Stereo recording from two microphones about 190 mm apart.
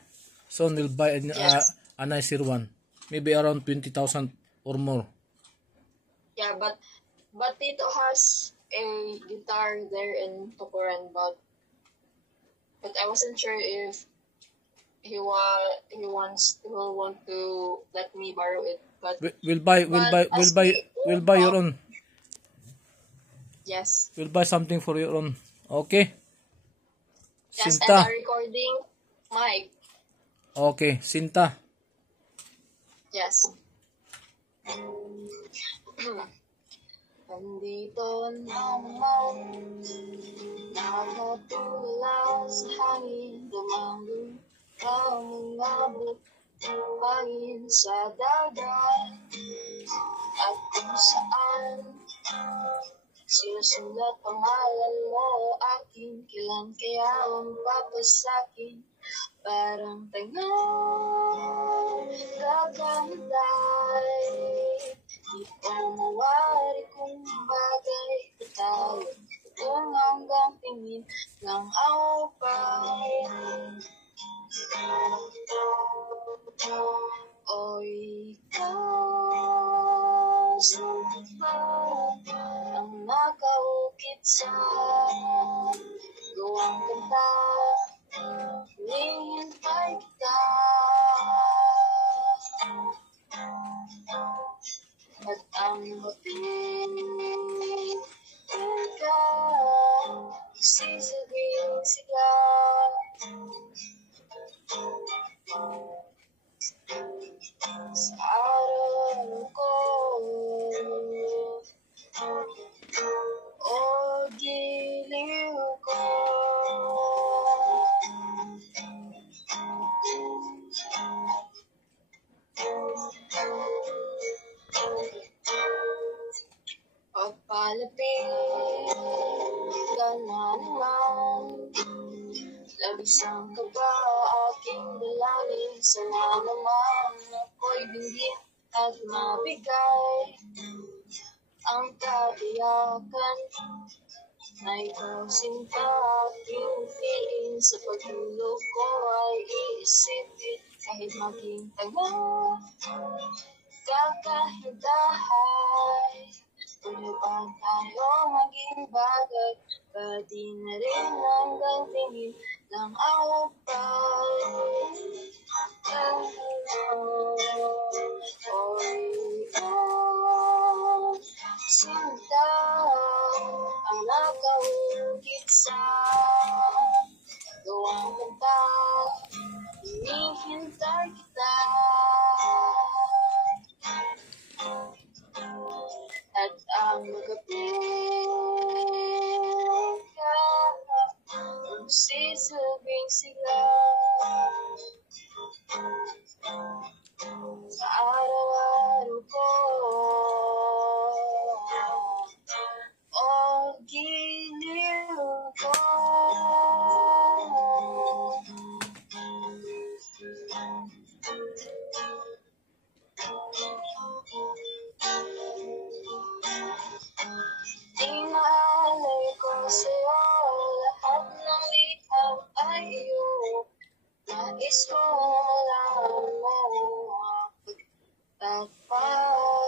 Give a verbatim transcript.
Soon we'll buy a, yes. uh, a nicer one. Maybe around twenty thousand or more. Yeah, but but Tito has a guitar there in Tukuran, but but I wasn't sure if he wa he wants he will want to let me borrow it. But we'll buy we'll buy we'll buy we'll buy your own. Yes. We'll buy something for your own. Okay. Yes, Sinta. And a recording mic. Okay, Sinta. Yes. Andito naman, nakatulala sa hangin, dumangin, kaming abot, hangin sa dagat, at kung saan, sinusulat pangalan mo akin, kailan kaya ang papasakin, parang tagal, gagantay. Di pa mawari kung bagay tayo kung hanggang tingin ng awpay. O ikaw, sumpa ang nakaukit sa gawang kanta, hinihintay kita. At ang mapit, ikaw, sisabing sila. Sa araw ko, o giliw ko, papalapit ka na naman, labis ang kaba aking dalangin, sana naman ako'y binggit at mabigay ang katiyakan na ikaw sinta aking tiin, sa pagtulog ko ay iisipin kahit maging tagal, kakahidahay. Tuloy pa tayo maging bagay, pati na rin hanggang tingin ng awpay. O ikaw, sinta, ang nakaukit sa gawang kanta, hinihintay kita. At ang magapit ka, kung sisabing sila. Sa araw-araw ko, o giliw ko. Inaalay ko sa'yo, lahat ng liham ay iyo. Nais ko malaman mo, pagtapat.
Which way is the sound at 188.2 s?
35° right (ahead or behind).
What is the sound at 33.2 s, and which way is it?
Child singing, 35° right (ahead or behind).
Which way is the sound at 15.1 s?
35° right (ahead or behind).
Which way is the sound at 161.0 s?
35° right (ahead or behind).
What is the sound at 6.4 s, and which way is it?
Speech, 35° right (ahead or behind).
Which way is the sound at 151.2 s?
35° right (ahead or behind).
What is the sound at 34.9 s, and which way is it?
Music, 40° right (ahead or behind).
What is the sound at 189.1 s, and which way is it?
Child singing, 35° right (ahead or behind).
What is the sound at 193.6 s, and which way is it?
Music, 40° right (ahead or behind).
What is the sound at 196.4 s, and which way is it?
Music, 35° right (ahead or behind).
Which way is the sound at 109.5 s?
35° right (ahead or behind).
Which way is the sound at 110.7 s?
35° right (ahead or behind).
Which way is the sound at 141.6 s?
35° right (ahead or behind).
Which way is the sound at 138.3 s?
35° right (ahead or behind).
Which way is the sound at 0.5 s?
10° right (ahead or behind).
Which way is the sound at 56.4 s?
35° right (ahead or behind).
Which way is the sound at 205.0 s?
40° right (ahead or behind).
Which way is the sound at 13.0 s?
35° right (ahead or behind).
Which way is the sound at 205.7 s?
40° right (ahead or behind).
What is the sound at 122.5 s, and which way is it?
Music, 40° right (ahead or behind).